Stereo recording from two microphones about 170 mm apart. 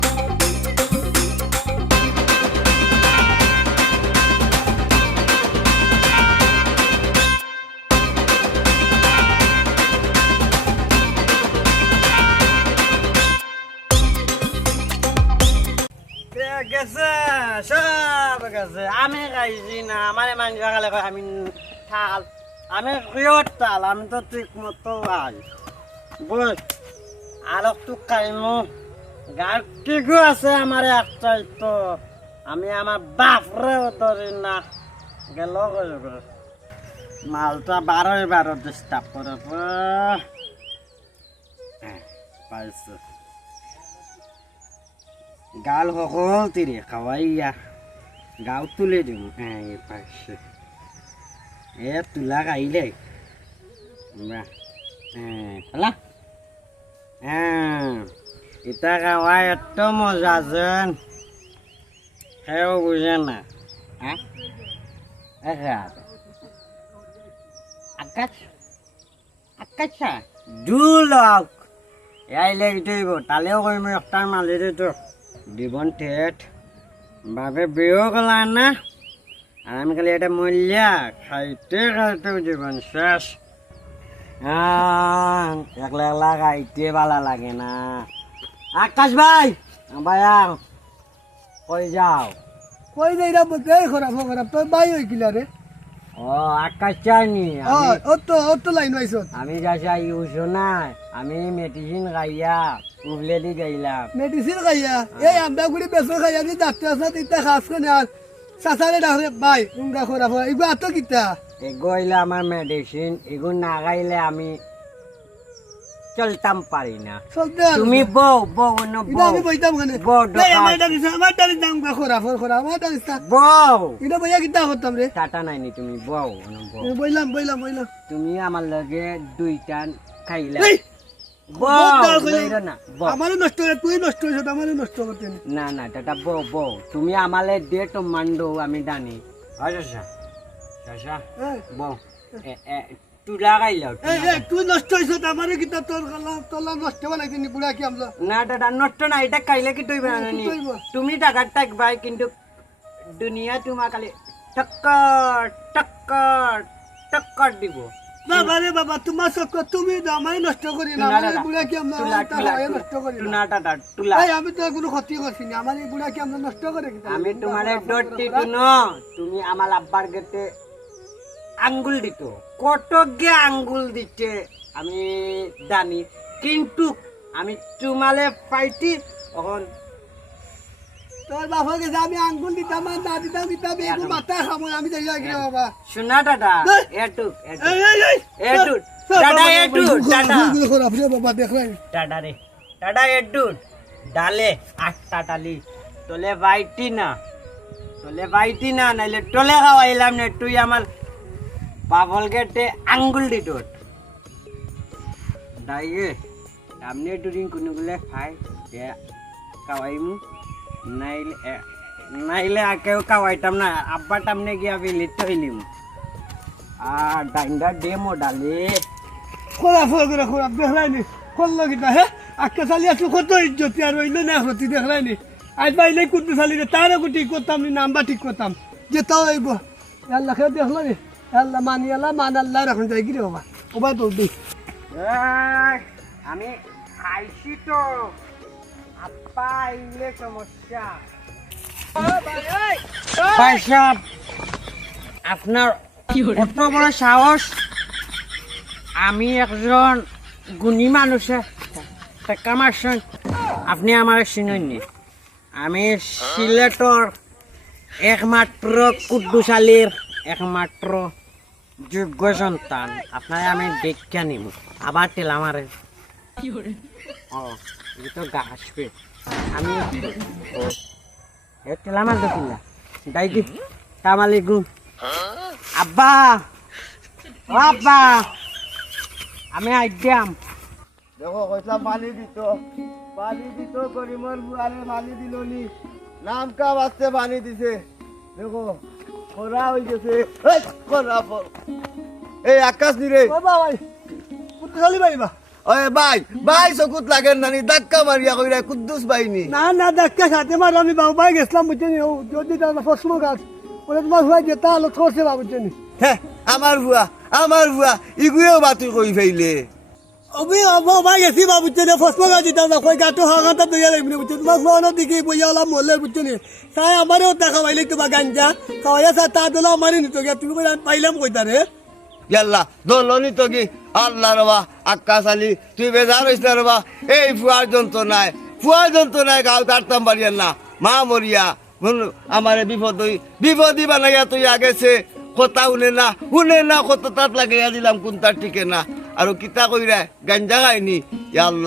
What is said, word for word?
গেছে সব গেছে আমি খাইছি না আমার মানুষ খালে আমি থাল আমি কিয়র তাল আমি তো ঠিক মতো আই বস আর একটু খাইমু গাড়িও আছে আমার একটাই তো আমি আমার বাপরেও ধরি না গেল মালটা বারোই বারো ডিস্টার্ব করে পাইছে গাল সকল তিরে খাওয়াইয়া গাও তুলে দিব হ্যাঁ পাইছে এ তুলা খাইলে হ্যাঁ হ্যাঁ এটা খাওয়াই এত মজা যেন সেও বুঝে না হ্যাঁ আকাশ আকাশ দুলক আইলে এইটাইব তালেও কইম একটা মালি দিত দিবন ঠেট বাপে বিয়েও গলার না আর আমি খালি এটা মূল্যা খাইতে খাইতেও জীবন শেষ একলা একলা খাইতে ভালো লাগে না আকাশ ভাই ভাইয়া কই যাও কই যাই রা বতে খারাপ খারাপ তো ভাই হই কিলা রে ও আকাশ চাইনি ও তো ও তো লাইন আইছো আমি যাইছা ইউছো না আমি মেডিসিন খাইয়া উবলে দি গাইলাম মেডিসিন খাইয়া এই আমরা গুড়ি বেসর খাইয়া দি ডাক্তার আছে তিতা খাস করে আর সাসারে ডাক্তার ভাই উঙ্গা খারাপ ইগো আতো কিতা এগো হইলে আমার মেডিসিন এগো না খাইলে আমি চলতাম পারি না তুমি বউ বউ ন বউ আমি বইতাম কেন বউ এই আমারটা দিছ আমারটা দাম গা খারাপ খারাপ আমারটা দিছ বউ এটা বইয়া কিতা করতাম রে টাটা নাইনি তুমি বউ ন বউ বইলাম বইলাম বইলাম তুমি আমার লগে দুইটা খাইলা আমারও নষ্ট তুই নষ্ট হইছ আমারও নষ্ট করতে না না টাটা বউ বউ তুমি আমালে দে তো মান্ডো আমি জানি আচ্ছা আচ্ছা বউ তুলা গাইলাও এই এই তুই নষ্ট হইছ আমারে কিতা তোর গলা তোলা নষ্ট বানাই দিনি পুরা কি আমলা না দাদা নষ্ট না এটা খাইলে কি তুইবা নানি তুমি টাকা টাক ভাই কিন্তু দুনিয়া তোমা খালি টক্কর টক্কর টক্কর দিব বাবা রে বাবা তোমার সক তুমি আমারে নষ্ট করি না আমারে পুরা কি আমলা তুলা নষ্ট করি না টাটা তুলা এই আমি তো কোনো ক্ষতি করছি না আমারে পুরা কি আমলা নষ্ট করে কি আমি তোমারে ডটি তুনো তুমি আমার আব্বার গেতে আঙ্গুল দিত কত গে আঙ্গুল দিতে আমি জানি কিন্তু আমি তোমালে পাইতি এখন তোর বাবা গেছে আমি আঙ্গুল দিতাম আর না দিতাম দিতাম একটু মাথা খাবো আমি যাই লাগি বাবা শোনা টাটা এটু এটু টাটা এটু টাটা আপনি বাবা দেখলাই টাটা রে টাটা এটু ডালে আটটা টালি তোলে বাইটি না তোলে বাইটি না নাইলে টোলে খাওয়াইলাম না তুই আমার পাগল গেটে আঙ্গুল দি তোর দাইগে আপনি টুরিং কোনগুলো খাই যে খাওয়াইমু নাইলে নাইলে কেউ খাওয়াইতাম না আব্বা টামনে গিয়া বিলিত হইলিম আর ডাইন্ডা ডেমো ডালে খোলা ফল করে খোলা দেখলাইনি খোল লগিতা হে আজকে চালি আসলো কত ইজ্জত আর হইল না হতি দেখলাইনি আজ বাইলে কুটু চালি তারও ঠিক করতাম নাম্বার ঠিক করতাম যে তাও আইব আল্লাহ খেয়ে দেখলো নি আল্লাহ মানি আল্লাহ মান আল্লাহ রাখুন যাই কি রে বাবা ওবাই তো দিই আমি খাইছি তো আপা আইলে সমস্যা ভাই সাহেব আপনার কত বড় সাহস আমি একজন গুণী মানুষে টাকা মারছেন আপনি আমার চিনেননি আমি সিলেটর একমাত্র কুদ্দুশালীর একমাত্র যোগ্য সন্তান আপনার আমি দেখা নিব আবার তেল আমার ও তো গা আসবে আমি তেল আমার দেখিলা ডাইকি কামালি গু আব্বা ও আব্বা আমি আইডিয়াম দেখো কইলাম পানি দিত পানি দিত গরিমর বুয়ারে পানি দিলনি নাম কা বাস্তে পানি দিছে দেখো খরা হই গেছে এই খরা বল এই আকাশ নিরে ও ভাই কুদ্দুস খালি ভাইবা ওই ভাই ভাই সকুত লাগেন নানি ধাক্কা মারিয়া কইরা কুদ্দুস ভাইনি না না ধাক্কা সাথে মার আমি বাবু ভাই গেছলাম বুঝছেন যদি তার ফসমো গাছ ওরে তোমার ভাই যেটা আলো থরছে বাবু বুঝছেন হ্যাঁ আমার বুয়া আমার বুয়া ইগুয়েও বাতি কই ফেইলে আমি আবো ভাই গেছি বাবু বুঝছেন ফসমো গাছ দিতা না কই গাটো হাগাটা দইয়া লাগবে বুঝছেন তোমার ফোনও দিকে বইয়ালা মোলে বুঝছেন তাই আমারও টাকা পাইলে তোমার গাঞ্জা খাওয়া সা তা দলা মারি নিত গে তুমি পাইলাম কইতারে ইয়াল্লা দলনি তো কি আল্লাহ রবা আকাশ আলী তুই বেজার হইছ না রবা এই ফুয়ার যন্ত্রণায় ফুয়ার যন্ত্রণায় গাও কাটতাম পারিয়ান না মা মরিয়া আমার বিপদ বিপদই বানাইয়া তুই আগেছে কথা শুনে না শুনে না কত তাত লাগাইয়া দিলাম কোন তার টিকে না আর কিতা কইরা গাঞ্জা খাইনি আল্লাহ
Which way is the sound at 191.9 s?
5° right (ahead or behind).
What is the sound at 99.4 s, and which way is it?
A man's voice, 10° left (ahead or behind).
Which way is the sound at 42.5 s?
10° left (ahead or behind).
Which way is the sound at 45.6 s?
Centre (ahead or behind).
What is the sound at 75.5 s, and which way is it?
Speech, centre (ahead or behind).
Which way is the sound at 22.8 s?
Centre (ahead or behind).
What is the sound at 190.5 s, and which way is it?
Speech, 60° right (ahead or behind).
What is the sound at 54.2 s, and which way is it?
Music, centre (ahead or behind).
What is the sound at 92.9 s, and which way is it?
A man's voice, 5° right (ahead or behind).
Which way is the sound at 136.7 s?
5° left (ahead or behind).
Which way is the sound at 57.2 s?
5° left (ahead or behind).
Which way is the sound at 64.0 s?
Centre (ahead or behind).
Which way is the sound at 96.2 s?
10° left (ahead or behind).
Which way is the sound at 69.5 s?
5° left (ahead or behind).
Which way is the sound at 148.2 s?
15° left (ahead or behind).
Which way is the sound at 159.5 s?
Centre (ahead or behind).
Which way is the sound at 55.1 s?
5° left (ahead or behind).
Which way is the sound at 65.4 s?
Centre (ahead or behind).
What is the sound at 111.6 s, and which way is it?
Speech, 20° left (ahead or behind).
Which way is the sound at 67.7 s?
Centre (ahead or behind).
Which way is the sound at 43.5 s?
Centre (ahead or behind).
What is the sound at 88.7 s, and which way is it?
Speech, 20° left (ahead or behind).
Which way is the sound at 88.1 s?
Centre (ahead or behind).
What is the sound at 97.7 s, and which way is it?
A man's voice, 5° right (ahead or behind).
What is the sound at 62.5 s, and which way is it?
Speech, 5° left (ahead or behind).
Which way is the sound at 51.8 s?
5° left (ahead or behind).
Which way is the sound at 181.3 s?
Centre (ahead or behind).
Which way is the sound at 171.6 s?
15° left (ahead or behind).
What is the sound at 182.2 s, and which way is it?
A man's voice, centre (ahead or behind).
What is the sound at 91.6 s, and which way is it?
Speech, 20° left (ahead or behind).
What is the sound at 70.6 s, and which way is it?
Speech, 10° left (ahead or behind).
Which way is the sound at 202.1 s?
5° left (ahead or behind).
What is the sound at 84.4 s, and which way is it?
Speech, 10° left (ahead or behind).